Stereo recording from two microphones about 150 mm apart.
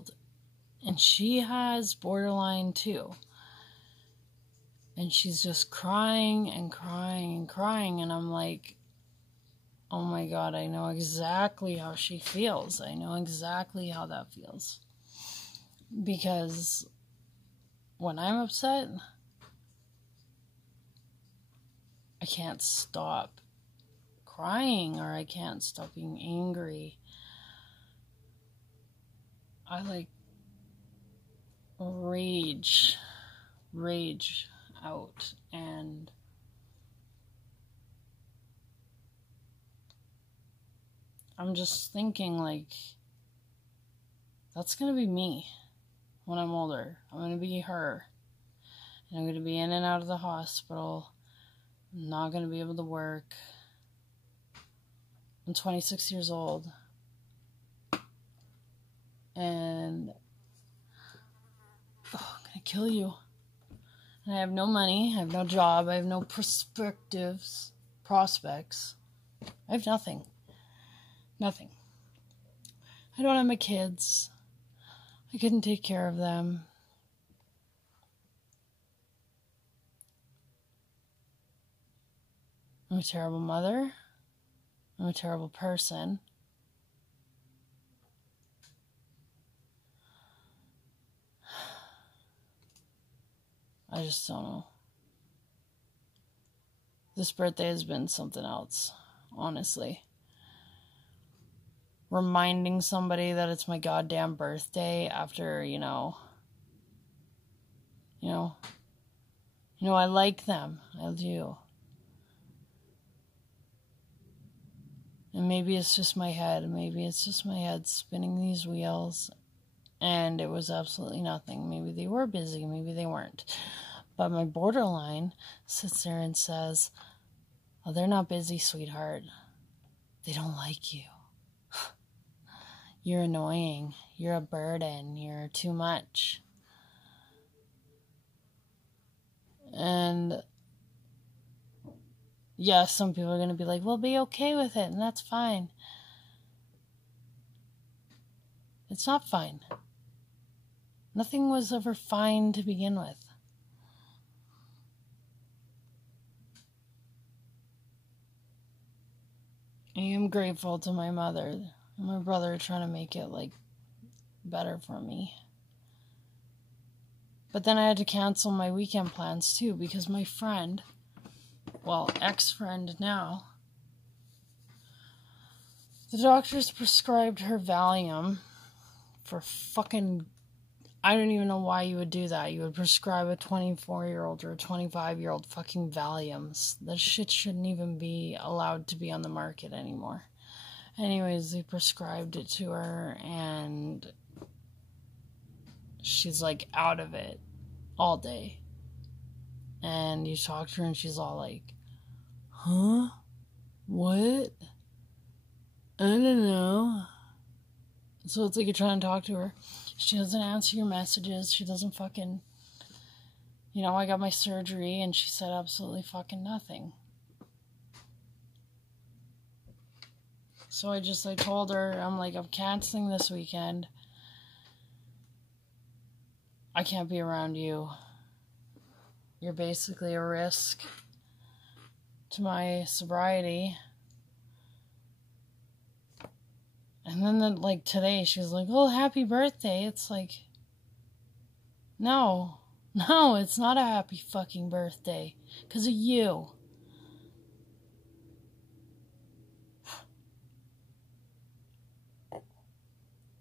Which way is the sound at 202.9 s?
15° right (ahead or behind).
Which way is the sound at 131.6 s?
15° right (ahead or behind).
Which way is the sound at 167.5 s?
10° right (ahead or behind).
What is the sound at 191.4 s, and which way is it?
Speech, 10° left (ahead or behind).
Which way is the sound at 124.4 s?
5° left (ahead or behind).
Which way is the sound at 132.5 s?
15° right (ahead or behind).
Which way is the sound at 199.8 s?
15° right (ahead or behind).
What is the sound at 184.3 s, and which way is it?
Speech, 5° right (ahead or behind).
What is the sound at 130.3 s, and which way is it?
Speech, 15° right (ahead or behind).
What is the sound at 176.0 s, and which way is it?
Speech, 20° right (ahead or behind).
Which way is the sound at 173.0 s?
5° right (ahead or behind).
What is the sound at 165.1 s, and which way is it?
Speech, 5° right (ahead or behind).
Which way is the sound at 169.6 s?
20° right (ahead or behind).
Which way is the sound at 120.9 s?
15° left (ahead or behind).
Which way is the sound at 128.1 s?
15° right (ahead or behind).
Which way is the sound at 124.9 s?
15° right (ahead or behind).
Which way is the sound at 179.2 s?
15° right (ahead or behind).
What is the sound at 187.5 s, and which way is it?
Speech, 5° right (ahead or behind).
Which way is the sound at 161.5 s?
5° left (ahead or behind).